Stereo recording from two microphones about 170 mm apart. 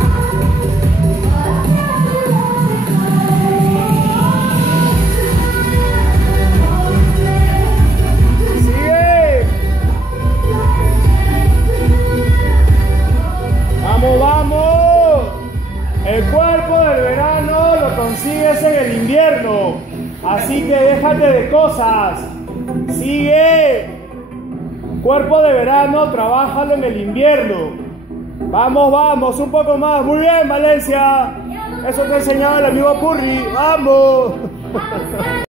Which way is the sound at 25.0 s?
40° left (ahead or behind).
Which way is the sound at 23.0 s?
40° left (ahead or behind).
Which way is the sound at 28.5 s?
40° left (ahead or behind).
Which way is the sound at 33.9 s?
20° left (ahead or behind).